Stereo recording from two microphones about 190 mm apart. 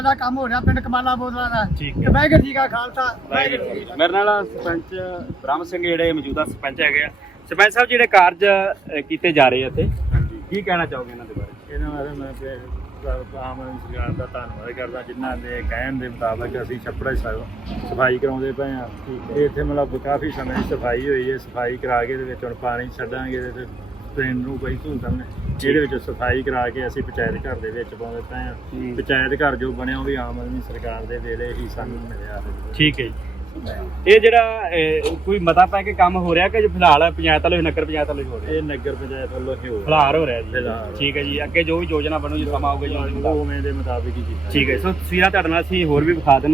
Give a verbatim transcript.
ਦਾ ਕੰਮ ਹੋ ਰਿਹਾ ਪਿੰਡ ਕਮਾਲਾ ਬੋਦਲਾ ਦਾ। ਵਾਹਿਗੁਰੂ ਜੀ ਕਾ ਖਾਲਸਾ ਵਾਹਿਗੁਰੂ ਜੀ। ਮੇਰੇ ਨਾਲ ਸਰਪੰਚ ਬ੍ਰਹਮ ਸਿੰਘ ਜਿਹੜੇ ਮੌਜੂਦਾ ਸਰਪੰਚ ਹੈਗੇ ਆ। ਸਰਪੰਚ ਸਾਹਿਬ ਜਿਹੜੇ ਕਾਰਜ ਕੀਤੇ ਜਾ ਰਹੇ ਇੱਥੇ, ਕੀ ਕਹਿਣਾ ਚਾਹੋਗੇ ਇਹਨਾਂ ਦੇ ਬਾਰੇ? ਇਹਨਾਂ ਬਾਰੇ ਮੈਂ ਤੇ ਆਮ ਸਰਕਾਰ ਦਾ ਧੰਨਵਾਦ ਕਰਦਾ, ਜਿਨ੍ਹਾਂ ਦੇ ਕਹਿਣ ਦੇ ਮੁਤਾਬਕ ਅਸੀਂ ਛੱਪੜਾ ਸਫਾਈ ਕਰਾਉਂਦੇ ਪਏ ਹਾਂ। ਇੱਥੇ ਮਤਲਬ ਕਾਫੀ ਸਮੇਂ ਦੀ ਸਫਾਈ ਹੋਈ ਹੈ, ਸਫਾਈ ਕਰਾ ਕੇ ਇਹਦੇ ਵਿੱਚ ਹੁਣ ਪਾਣੀ ਛੱਡਾਂਗੇ ਤੇ ਪਿੰਡ ਨੂੰ ਕੋਈ ਸਹੂਲਤਾਂ ਨੇ, ਜਿਹਦੇ ਵਿੱਚ ਸਫਾਈ ਕਰਾ ਕੇ ਅਸੀਂ ਪੰਚਾਇਤ ਘਰ ਦੇ ਵਿੱਚ ਪਾਉਂਦੇ ਪਏ ਹਾਂ। ਪੰਚਾਇਤ ਘਰ ਜੋ ਬਣਿਆ ਉਹ ਵੀ ਆਮ ਆਦਮੀ ਸਰਕਾਰ ਦੇ ਵੇਲੇ ਹੀ ਸਾਨੂੰ ਮਿਲਿਆ। ਠੀਕ ਹੈ ਜੀ। ਇਹ ਜਿਹੜਾ ਕੋਈ ਮਤਾ ਪੈ ਕੇ ਕੰਮ ਹੋ ਰਿਹਾ ਕਿ ਫਿਲਹਾਲ ਪੰਚਾਇਤ ਵੱਲੋਂ ਨਗਰ ਪੰਚਾਇਤ ਵੱਲੋਂ ਹੋ ਰਿਹਾ? ਇਹ ਨਗਰ ਪੰਚਾਇਤ ਵੱਲੋਂ ਹੀ ਫਿਲਹਾਲ ਹੋ ਰਿਹਾ ਜੀ। ਠੀਕ ਹੈ ਜੀ। ਅੱਗੇ ਜੋ ਵੀ ਯੋਜਨਾ ਬਣੂ, ਜੋ ਸਮਾਂ ਆਊਗਾ ਜੀ ਉਵੇਂ ਦੇ ਮੁਤਾਬਿਕ ਹੀ ਕੀਤਾ। ਠੀਕ ਹੈ। ਸੋ ਤਸਵੀਰਾਂ ਤੁਹਾਡੇ ਨਾਲ ਅਸੀਂ ਹੋਰ ਵੀ ਵਿਖਾ ਦਿੰਦੇ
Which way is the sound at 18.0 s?
20° left (ahead or behind).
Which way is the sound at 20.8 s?
15° left (ahead or behind).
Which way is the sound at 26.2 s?
5° left (ahead or behind).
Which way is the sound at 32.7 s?
5° left (ahead or behind).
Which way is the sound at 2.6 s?
25° left (ahead or behind).